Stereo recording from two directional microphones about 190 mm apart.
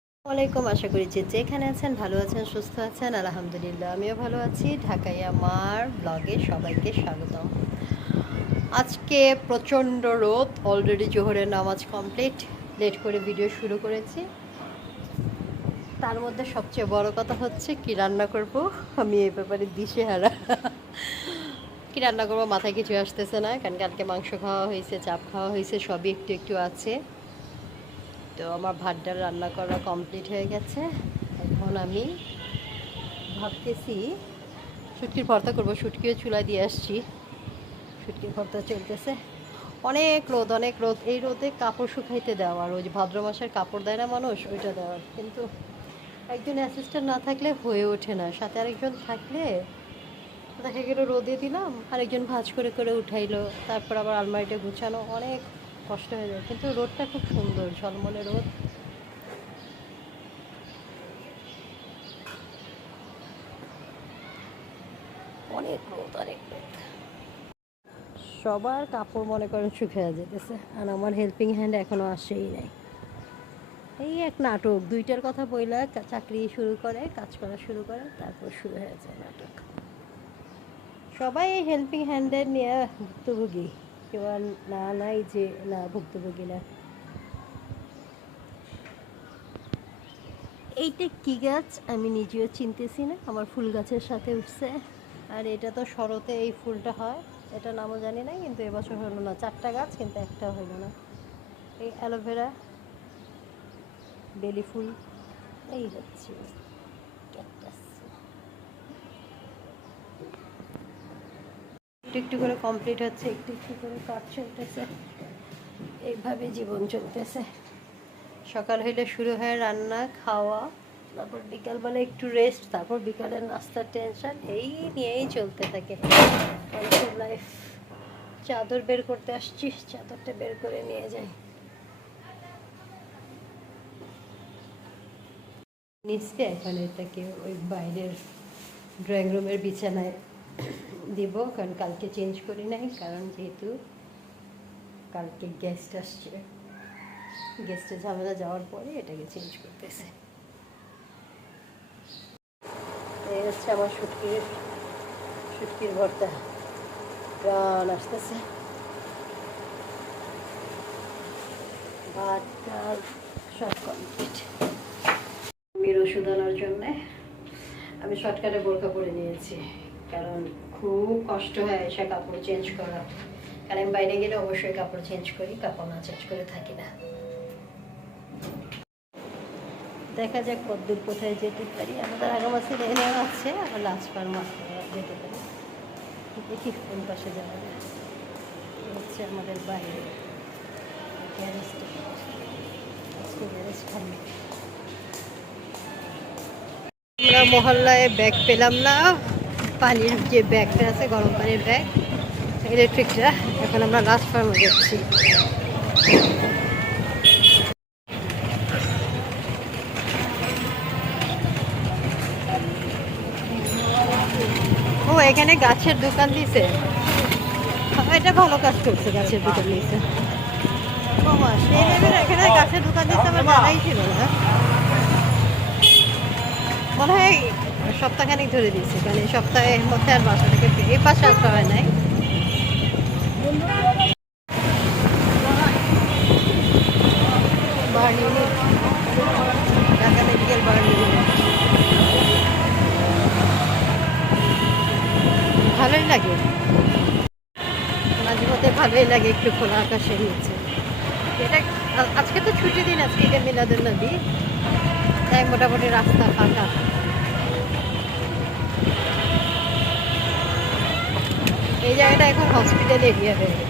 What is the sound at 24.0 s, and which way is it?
Speech, centre (ahead or behind).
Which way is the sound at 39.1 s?
10° right (ahead or behind).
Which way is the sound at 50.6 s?
15° right (ahead or behind).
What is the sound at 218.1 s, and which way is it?
Speech, 5° right (ahead or behind).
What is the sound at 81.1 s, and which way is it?
Speech, 10° left (ahead or behind).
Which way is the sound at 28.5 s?
15° right (ahead or behind).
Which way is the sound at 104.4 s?
Centre (ahead or behind).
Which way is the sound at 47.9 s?
15° right (ahead or behind).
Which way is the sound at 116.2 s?
Centre (ahead or behind).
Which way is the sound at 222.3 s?
10° right (ahead or behind).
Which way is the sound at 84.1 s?
15° left (ahead or behind).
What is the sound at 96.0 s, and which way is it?
A woman's voice, 5° left (ahead or behind).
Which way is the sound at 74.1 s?
15° left (ahead or behind).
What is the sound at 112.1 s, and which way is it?
A woman's voice, 5° right (ahead or behind).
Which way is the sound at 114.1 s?
5° right (ahead or behind).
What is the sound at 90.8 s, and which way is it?
Speech, 10° left (ahead or behind).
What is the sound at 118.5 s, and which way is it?
A woman's voice, centre (ahead or behind).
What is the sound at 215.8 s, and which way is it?
Speech, centre (ahead or behind).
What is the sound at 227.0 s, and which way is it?
Speech, 5° right (ahead or behind).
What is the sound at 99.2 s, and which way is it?
A woman's voice, 5° left (ahead or behind).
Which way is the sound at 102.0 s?
5° left (ahead or behind).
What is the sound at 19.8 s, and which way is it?
A woman's voice, 5° right (ahead or behind).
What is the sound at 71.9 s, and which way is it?
Speech, 15° left (ahead or behind).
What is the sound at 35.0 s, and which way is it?
A woman's voice, 15° right (ahead or behind).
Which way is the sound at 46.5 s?
10° right (ahead or behind).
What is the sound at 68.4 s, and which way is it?
Speech, 10° left (ahead or behind).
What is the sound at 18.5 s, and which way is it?
Speech, 15° right (ahead or behind).